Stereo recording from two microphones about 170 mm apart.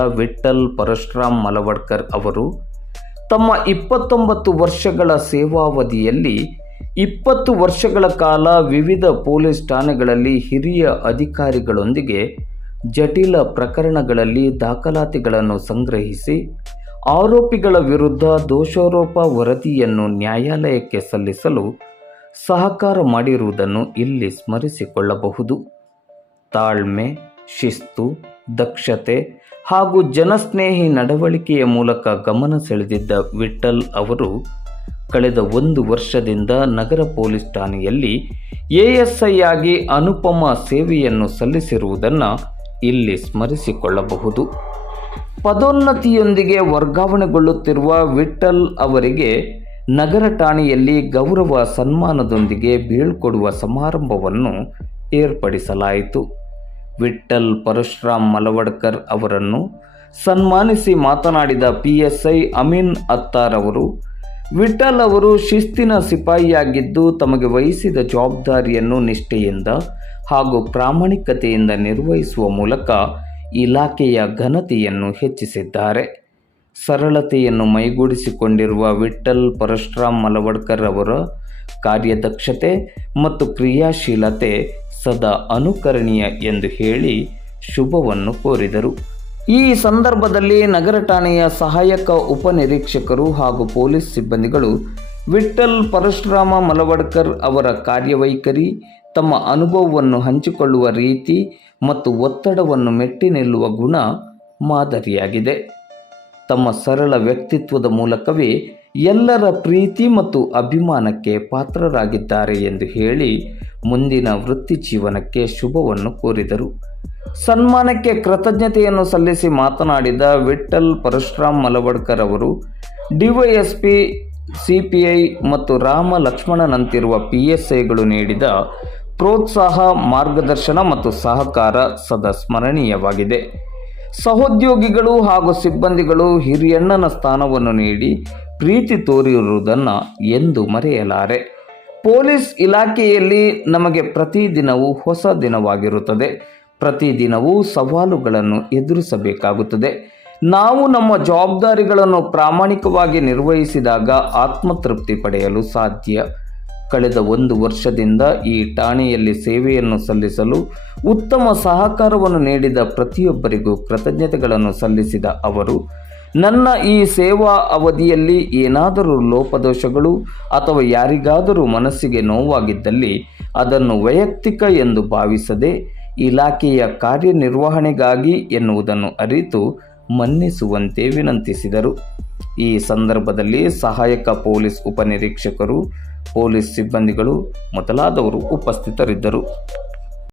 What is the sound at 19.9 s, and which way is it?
Speech, centre (ahead or behind).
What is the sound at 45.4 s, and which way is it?
A man's voice, 20° left (ahead or behind).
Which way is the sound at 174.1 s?
20° left (ahead or behind).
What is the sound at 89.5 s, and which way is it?
A man's voice, 30° left (ahead or behind).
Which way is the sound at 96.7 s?
30° left (ahead or behind).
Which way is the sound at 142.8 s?
25° left (ahead or behind).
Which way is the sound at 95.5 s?
30° left (ahead or behind).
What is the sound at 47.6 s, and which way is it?
Speech, 25° left (ahead or behind).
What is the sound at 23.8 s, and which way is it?
Speech, 10° left (ahead or behind).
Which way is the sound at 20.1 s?
10° left (ahead or behind).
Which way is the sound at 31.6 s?
Centre (ahead or behind).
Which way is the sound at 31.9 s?
10° left (ahead or behind).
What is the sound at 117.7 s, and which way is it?
Speech, 20° left (ahead or behind).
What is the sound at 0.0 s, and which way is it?
Speech, 15° left (ahead or behind).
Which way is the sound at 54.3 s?
5° left (ahead or behind).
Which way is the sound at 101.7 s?
15° left (ahead or behind).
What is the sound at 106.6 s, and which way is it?
Speech, 20° left (ahead or behind).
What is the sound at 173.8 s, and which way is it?
Speech, 10° left (ahead or behind).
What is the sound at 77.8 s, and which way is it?
Speech, 15° left (ahead or behind).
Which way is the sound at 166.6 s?
25° left (ahead or behind).